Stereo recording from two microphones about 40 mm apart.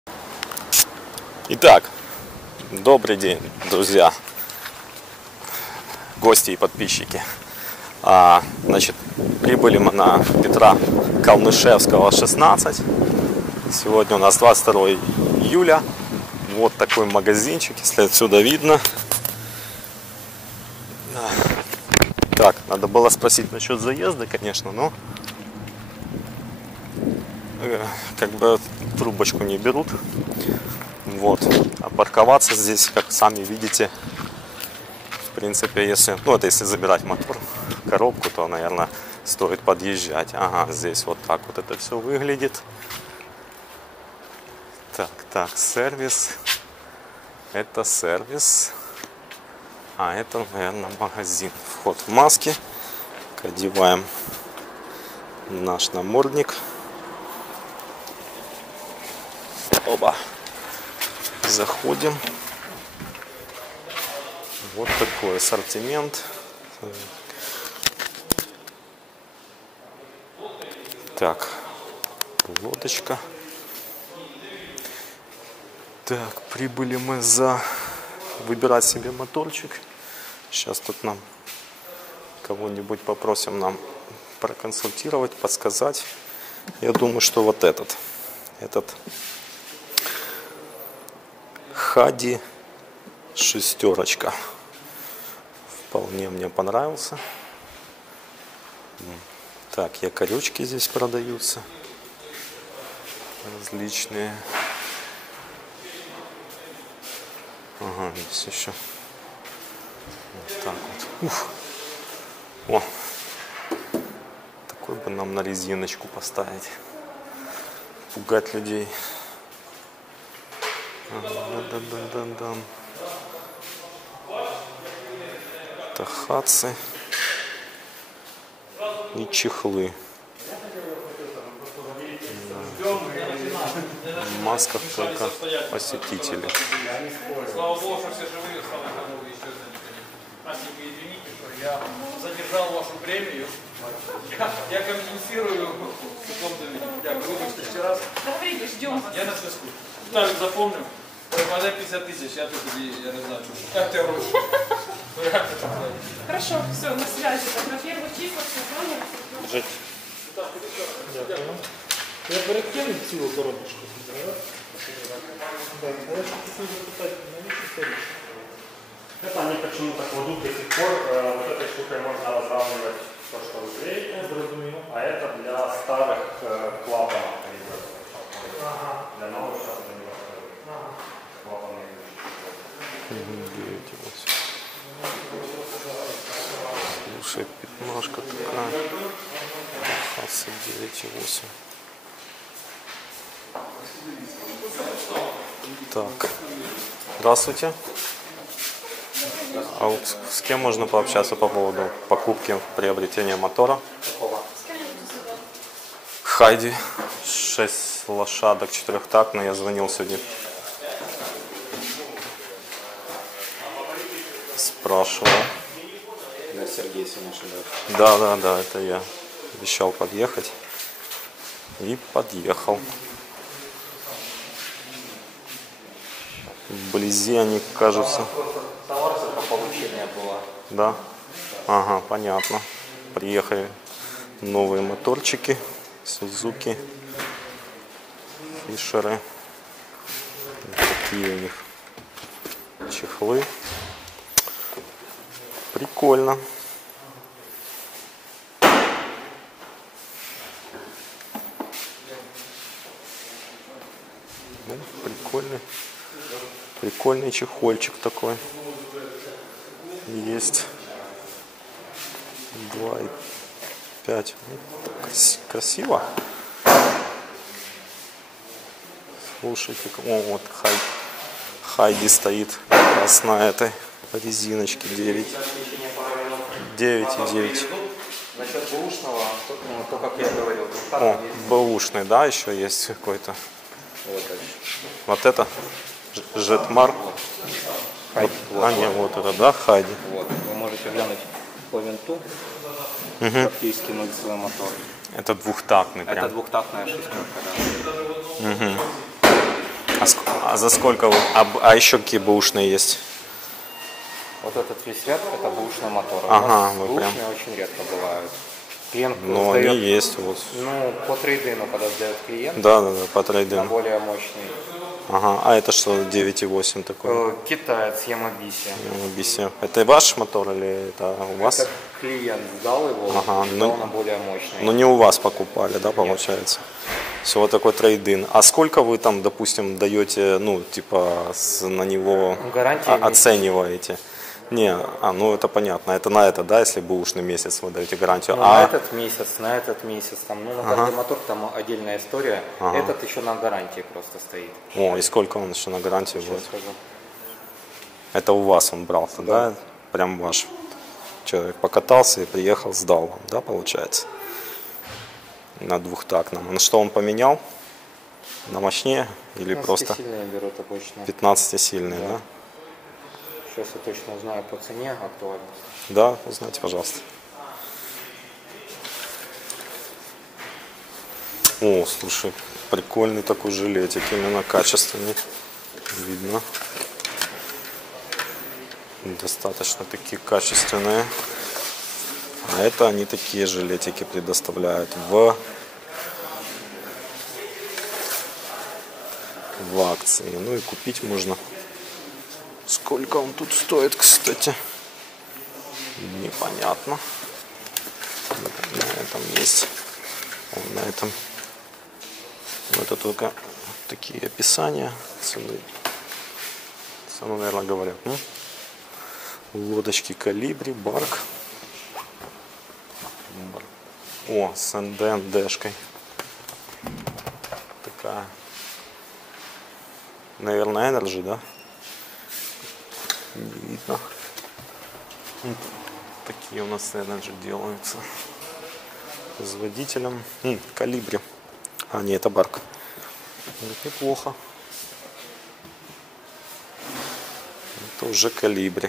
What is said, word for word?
Итак, добрый день, друзья, гости и подписчики. А, значит, прибыли мы на Петра Калнышевского, шестнадцать. Сегодня у нас двадцать второе июля. Вот такой магазинчик, если отсюда видно. Так, надо было спросить насчет заезда, конечно, но как бы трубочку не берут. Вот. А парковаться здесь, как сами видите, в принципе, если, ну, это если забирать мотор, коробку, то, наверное, стоит подъезжать. Ага, здесь вот так вот это все выглядит. Так, так, сервис. Это сервис. А, это, наверное, магазин. Вход в маске. Одеваем наш намордник. Оба. Заходим. Вот такой ассортимент. Так, лодочка. Так, прибыли мы за выбирать себе моторчик. Сейчас тут нам кого-нибудь попросим нам проконсультировать, подсказать. Я думаю, что вот этот. Этот Хади шестерочка. Вполне мне понравился. Так, якорючки здесь продаются. Различные. Ага, здесь еще вот так вот. Уф. О, такой бы нам на резиночку поставить, пугать людей. Да-да-да-да-да. Тахатсы и чехлы. В масках только посетители. Слава Богу, что все живые, слава Богу, еще это не понимаю. Извините, что я задержал вашу премию. Я компенсирую секундами. Я выбачьте еще раз. Говорите, ждем вас. Я на связку. Так, запомню. Подай пятьдесят тысяч, я тут я не знаю, как ты руку. Хорошо, все, на связи. Так, на первых числах все звонят. Дякую. Я перекину цілу коробочку. Да, я хочу запитати, навіщо старіше? Это они почему-то кладут до сих пор, э, вот этой штукой можно разравнивать то, что вы клеите, а это для старых э, клапанов. Ага. Для новых сейчас это не подходит. Ага. Клапаны. Слушай, пятнашка такая. Хасы девять и восемь. Так, здравствуйте. А вот с кем можно пообщаться по поводу покупки, приобретения мотора? Хайди, шесть лошадок, четырехтактный. Я звонил сегодня, спрашивал. Да, Сергей сегодня. Да, да, да, это я обещал подъехать и подъехал. Вблизи они кажутся. Товар по получению было. Да? Ага, понятно. Приехали новые моторчики Suzuki фішери. Такі у них чехли. Прикольно. Ну, прикольный. Прикольный чехольчик такой. Есть. Два и пять. Красиво. Слушайте, о, вот Хай, Хайди стоит как раз на этой резиночке девять. девять и девять. Насчет бэушного, то, ну, то как я говорил. О, бэушный, да, еще есть какой-то. Вот, вот это Жетмар. Хайди. Вот, а, не, вот это, да, Хайди. Вот, вы можете глянуть по винту. Угу. Практически ноль мотор. Это двухтактный прям. Это двухтактная шестерка, да. Угу. А, а за сколько вы? А, а еще какие бэушные есть? Вот этот весь ряд это бэушный мотор. Ага, вы прям. Очень редко бывают. Клиент но сдает, они есть вот. Ну, по трейдину, когда сдает клиент. Да, да, да, по трейдину. Более мощный. Ага, а это что, девять и восемь такой? Китаец Ямабиси. Ямабиси. Это ваш мотор или это у вас? Это клиент сдал его, ага, но он более мощный. Но не у вас покупали, да, получается? Нет. Все, вот такой трейдин. А сколько вы там, допустим, даете, ну, типа, с, на него а, оцениваете? Не, а, ну это понятно, это на это, да, если бэушный месяц вы даете гарантию. Ну, а... на этот месяц, на этот месяц, там, ну, на каждый ага. мотор там отдельная история, ага. этот еще на гарантии просто стоит. О, и сколько он еще на гарантии сейчас будет? Скажу. Это у вас он брался, да? да? Прям ваш человек покатался и приехал, сдал вам, да, получается? На двухтактном. На что он поменял? На мощнее или просто? пятнадцатисильные берут обычно. пятнадцатисильные, да? да? Сейчас я точно узнаю по цене актуальность. Да, узнайте, пожалуйста. О, слушай, прикольный такой жилетик, именно качественный. Видно. Достаточно такие качественные. А это они такие жилетики предоставляют в, в акции. Ну и купить можно. Сколько он тут стоит, кстати, непонятно. На этом есть. На этом. Это только такие описания. Цены, цену, наверное, говорят. Ну? Лодочки Колибри, Барк. О, с эн дэ эн дэшкой. Такая. Наверное, Energy, да? Не видно. Такие у нас Energy делаются. С водителем. Колибри. А, не, это Барк. Это неплохо. Это уже Колибри.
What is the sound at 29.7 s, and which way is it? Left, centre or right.
Speech, centre.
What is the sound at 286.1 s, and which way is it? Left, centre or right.
Speech, centre.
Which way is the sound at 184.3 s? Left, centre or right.
Right.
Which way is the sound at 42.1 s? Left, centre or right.
Centre.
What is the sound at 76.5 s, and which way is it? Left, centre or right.
A man's voice, centre.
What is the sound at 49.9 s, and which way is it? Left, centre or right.
Speech, centre.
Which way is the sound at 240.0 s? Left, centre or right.
Centre.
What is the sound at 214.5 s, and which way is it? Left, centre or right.
Drawer open or close, centre.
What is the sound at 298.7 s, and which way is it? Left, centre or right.
Hammer, centre.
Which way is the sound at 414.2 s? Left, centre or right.
Centre.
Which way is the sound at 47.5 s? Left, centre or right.
Centre.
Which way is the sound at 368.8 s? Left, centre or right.
Centre.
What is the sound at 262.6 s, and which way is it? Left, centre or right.
Speech, centre.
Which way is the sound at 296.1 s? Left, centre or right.
Centre.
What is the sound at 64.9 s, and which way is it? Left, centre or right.
Speech, centre.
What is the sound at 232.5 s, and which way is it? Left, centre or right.
Speech, centre.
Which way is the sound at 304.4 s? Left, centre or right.
Centre.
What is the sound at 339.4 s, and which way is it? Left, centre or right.
Speech, left.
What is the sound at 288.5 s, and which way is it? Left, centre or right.
Speech, centre.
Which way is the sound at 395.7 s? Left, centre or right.
Centre.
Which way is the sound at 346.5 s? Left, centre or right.
Centre.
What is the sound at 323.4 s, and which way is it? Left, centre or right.
Speech, centre.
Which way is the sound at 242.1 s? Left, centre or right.
Centre.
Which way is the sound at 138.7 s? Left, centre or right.
Centre.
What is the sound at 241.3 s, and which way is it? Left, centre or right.
Speech, centre.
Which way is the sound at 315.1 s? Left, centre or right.
Centre.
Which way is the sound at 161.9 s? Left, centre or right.
Centre.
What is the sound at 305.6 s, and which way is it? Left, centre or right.
Speech, centre.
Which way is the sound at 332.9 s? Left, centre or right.
Centre.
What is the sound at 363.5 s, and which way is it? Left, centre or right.
Speech, left.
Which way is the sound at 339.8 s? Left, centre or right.
Centre.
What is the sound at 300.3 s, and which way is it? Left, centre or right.
Speech, centre.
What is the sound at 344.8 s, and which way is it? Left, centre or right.
Speech, centre.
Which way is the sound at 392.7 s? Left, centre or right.
Centre.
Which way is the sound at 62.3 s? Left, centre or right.
Centre.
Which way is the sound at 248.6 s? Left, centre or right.
Centre.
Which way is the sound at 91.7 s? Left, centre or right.
Centre.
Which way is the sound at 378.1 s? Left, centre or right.
Centre.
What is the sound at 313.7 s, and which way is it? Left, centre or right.
A man's voice, centre.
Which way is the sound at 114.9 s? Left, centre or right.
Centre.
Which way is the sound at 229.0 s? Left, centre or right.
Centre.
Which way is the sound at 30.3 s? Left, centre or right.
Centre.